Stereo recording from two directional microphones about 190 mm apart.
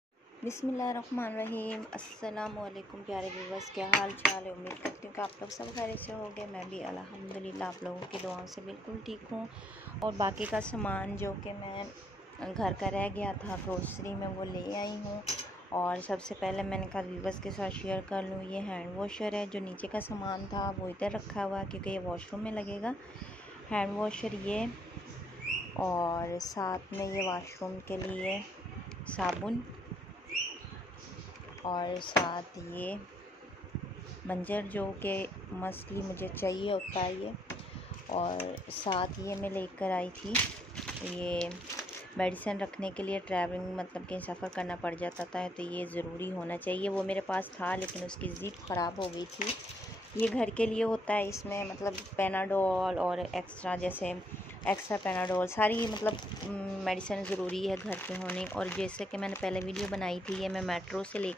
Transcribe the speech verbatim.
बिस्मिल्लाहिर्रहमानिर्रहीम। अस्सलामुअलैकुम प्यारे व्यूअर्स, क्या हाल चाल है। उम्मीद करती हूँ कि आप लोग सब खैरियत से होंगे। मैं भी अल्हम्दुलिल्लाह आप लोगों की दुआओं से बिल्कुल ठीक हूँ। और बाकी का सामान जो कि मैं घर का रह गया था ग्रोसरी में वो ले आई हूँ। और सबसे पहले मैंने कहा व्यूअर्स के साथ शेयर कर लूँ। ये हैंड वॉशर है, जो नीचे का सामान था वो इधर रखा हुआ क्योंकि ये वॉशरूम में लगेगा। हैंड वॉशर ये, और साथ में ये वॉशरूम के लिए साबुन, और साथ ये मंजर जो कि मसली मुझे चाहिए होता है ये। और साथ ये मैं लेकर आई थी ये मेडिसिन रखने के लिए, ट्रैवलिंग मतलब कहीं सफ़र करना पड़ जाता था तो ये ज़रूरी होना चाहिए। वो मेरे पास था लेकिन उसकी ज़िप ख़राब हो गई थी। ये घर के लिए होता है, इसमें मतलब पेनाडोल और एक्स्ट्रा जैसे एक्स्ट्रा पेनाडोल सारी मतलब मेडिसिन ज़रूरी है घर के होने। और जैसे कि मैंने पहले वीडियो बनाई थी, ये मैं मेट्रो से ले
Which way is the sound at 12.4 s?
5° left (ahead or behind).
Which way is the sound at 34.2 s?
10° left (ahead or behind).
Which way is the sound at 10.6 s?
5° left (ahead or behind).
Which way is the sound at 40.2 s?
5° left (ahead or behind).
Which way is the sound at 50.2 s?
5° left (ahead or behind).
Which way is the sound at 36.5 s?
30° left (ahead or behind).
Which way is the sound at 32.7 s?
10° left (ahead or behind).